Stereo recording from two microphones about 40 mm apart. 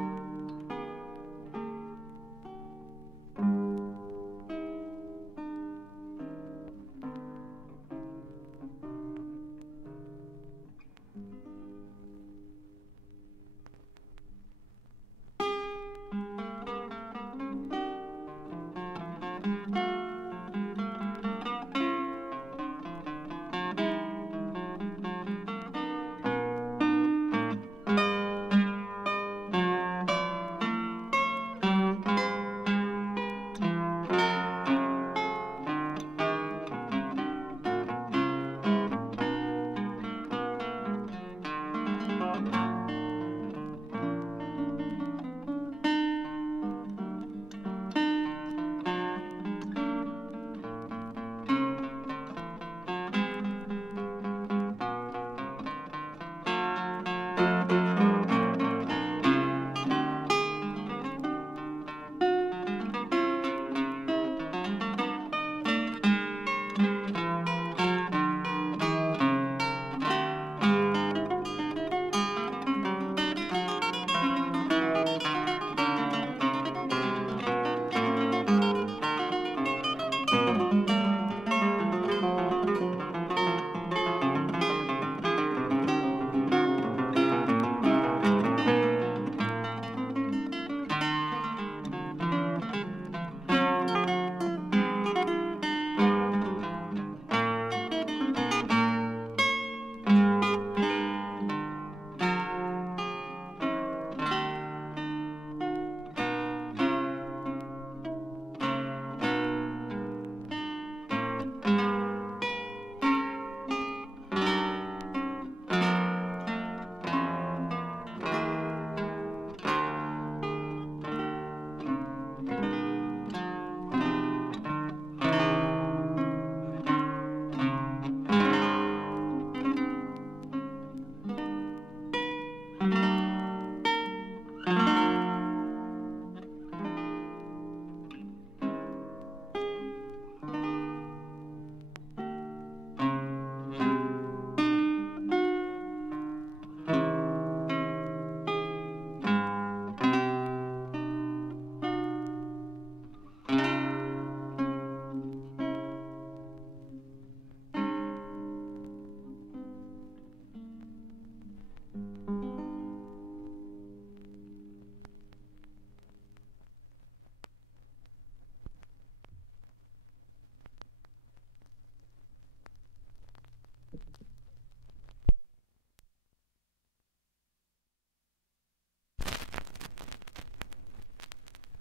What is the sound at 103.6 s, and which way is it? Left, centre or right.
Music, centre.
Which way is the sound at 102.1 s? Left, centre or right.
Centre.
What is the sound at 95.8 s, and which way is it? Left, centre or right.
Zither, centre.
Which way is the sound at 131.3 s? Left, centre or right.
Centre.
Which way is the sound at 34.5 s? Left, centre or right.
Centre.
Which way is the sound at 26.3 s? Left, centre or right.
Centre.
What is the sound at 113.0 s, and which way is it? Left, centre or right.
Pizzicato, centre.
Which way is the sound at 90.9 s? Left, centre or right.
Centre.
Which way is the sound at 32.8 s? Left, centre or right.
Centre.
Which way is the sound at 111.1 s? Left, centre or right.
Centre.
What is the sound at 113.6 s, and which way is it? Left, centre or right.
Music, centre.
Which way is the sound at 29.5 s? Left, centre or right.
Centre.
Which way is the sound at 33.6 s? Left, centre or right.
Centre.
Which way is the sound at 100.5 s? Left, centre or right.
Centre.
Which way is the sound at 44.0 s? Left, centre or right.
Centre.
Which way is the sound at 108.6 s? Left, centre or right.
Centre.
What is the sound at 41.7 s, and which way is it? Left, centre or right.
Guitar, centre.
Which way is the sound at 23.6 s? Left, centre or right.
Centre.